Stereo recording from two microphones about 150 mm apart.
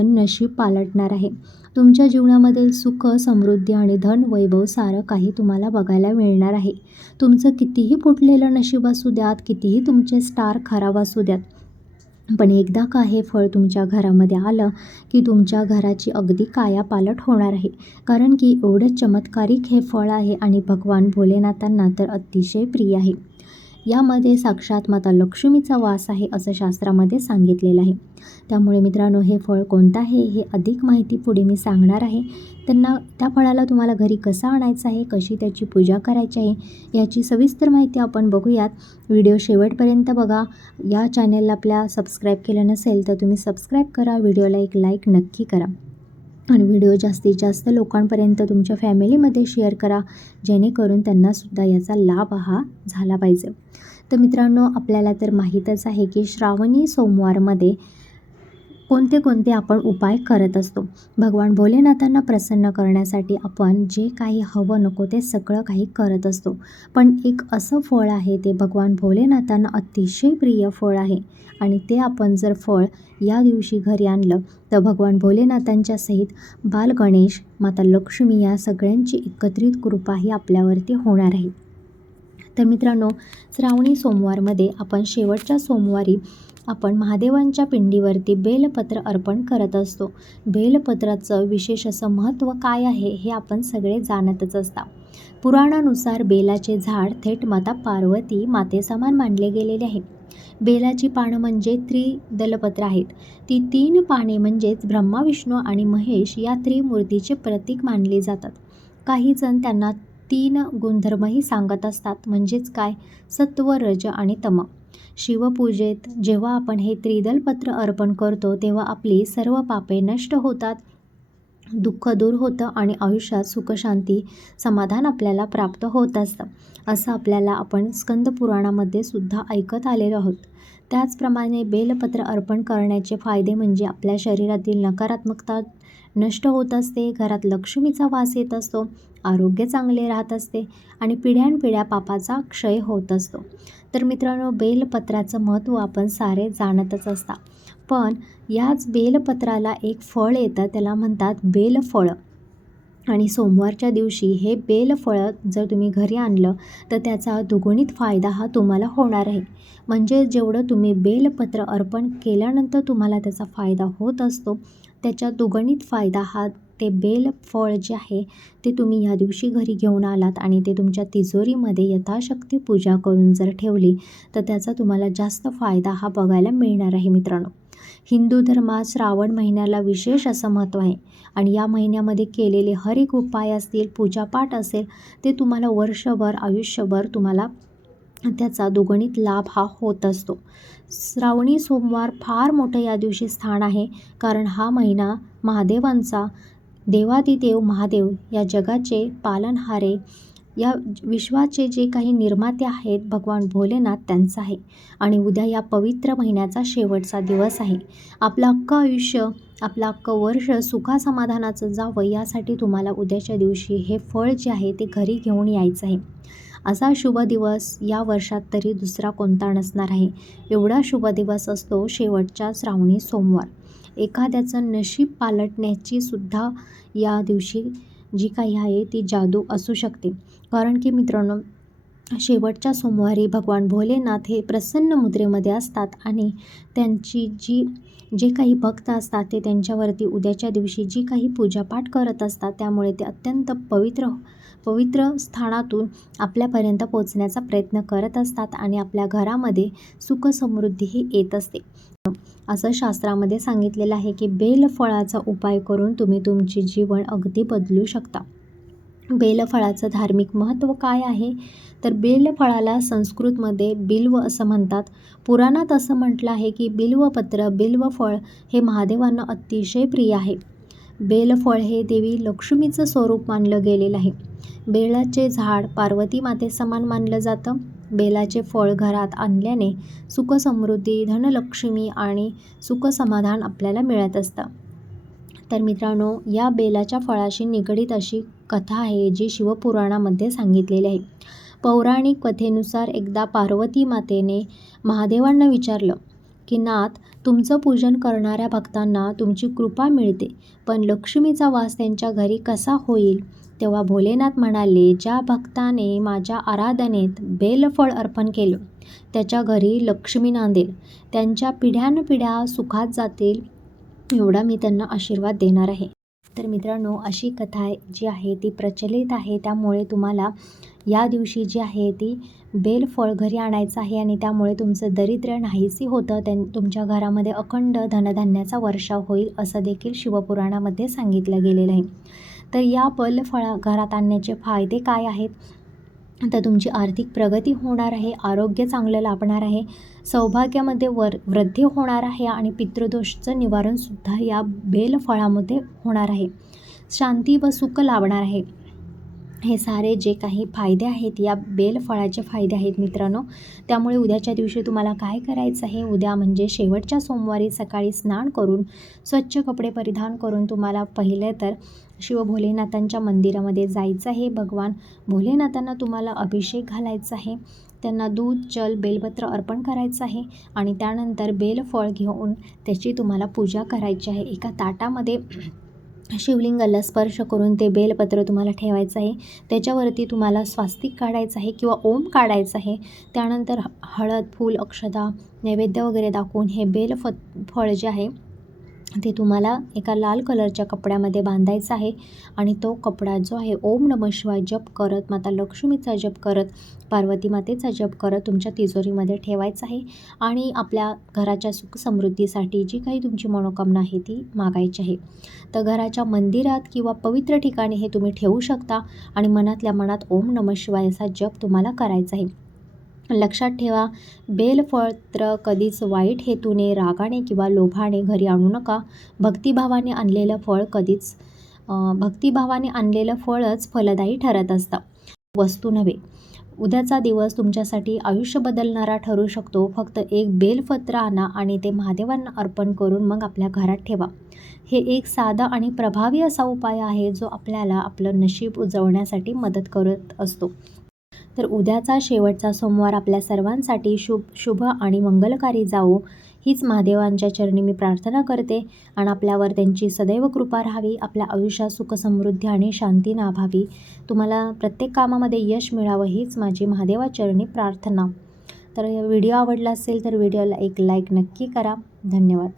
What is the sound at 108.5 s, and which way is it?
A woman's voice, 15° right (ahead or behind).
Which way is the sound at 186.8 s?
Centre (ahead or behind).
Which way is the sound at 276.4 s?
5° right (ahead or behind).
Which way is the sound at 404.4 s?
5° right (ahead or behind).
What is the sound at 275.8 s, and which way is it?
A woman's voice, 30° right (ahead or behind).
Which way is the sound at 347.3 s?
5° right (ahead or behind).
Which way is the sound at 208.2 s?
Centre (ahead or behind).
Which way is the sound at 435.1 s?
10° right (ahead or behind).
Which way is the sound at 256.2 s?
25° right (ahead or behind).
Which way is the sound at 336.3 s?
5° right (ahead or behind).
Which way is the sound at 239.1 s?
20° right (ahead or behind).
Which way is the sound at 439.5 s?
10° right (ahead or behind).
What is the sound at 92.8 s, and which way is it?
A woman's voice, centre (ahead or behind).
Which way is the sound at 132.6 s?
5° right (ahead or behind).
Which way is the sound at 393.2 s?
Centre (ahead or behind).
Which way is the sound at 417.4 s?
5° right (ahead or behind).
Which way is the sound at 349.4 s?
5° right (ahead or behind).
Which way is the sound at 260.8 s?
35° right (ahead or behind).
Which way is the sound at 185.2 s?
Centre (ahead or behind).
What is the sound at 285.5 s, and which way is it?
Speech, 30° right (ahead or behind).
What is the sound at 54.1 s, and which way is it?
A woman's voice, 20° left (ahead or behind).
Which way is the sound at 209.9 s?
5° left (ahead or behind).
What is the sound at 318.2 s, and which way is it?
A woman's voice, 45° right (ahead or behind).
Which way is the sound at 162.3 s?
10° right (ahead or behind).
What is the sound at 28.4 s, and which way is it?
Speech, 20° left (ahead or behind).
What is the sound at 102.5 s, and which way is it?
A woman's voice, 30° right (ahead or behind).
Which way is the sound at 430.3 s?
5° right (ahead or behind).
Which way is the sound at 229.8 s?
30° right (ahead or behind).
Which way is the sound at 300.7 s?
5° left (ahead or behind).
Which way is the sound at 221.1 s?
Centre (ahead or behind).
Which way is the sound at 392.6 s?
Centre (ahead or behind).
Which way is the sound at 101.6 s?
Centre (ahead or behind).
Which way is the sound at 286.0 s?
Centre (ahead or behind).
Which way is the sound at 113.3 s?
Centre (ahead or behind).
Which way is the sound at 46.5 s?
20° left (ahead or behind).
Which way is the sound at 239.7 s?
Centre (ahead or behind).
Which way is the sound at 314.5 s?
5° left (ahead or behind).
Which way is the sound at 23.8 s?
25° left (ahead or behind).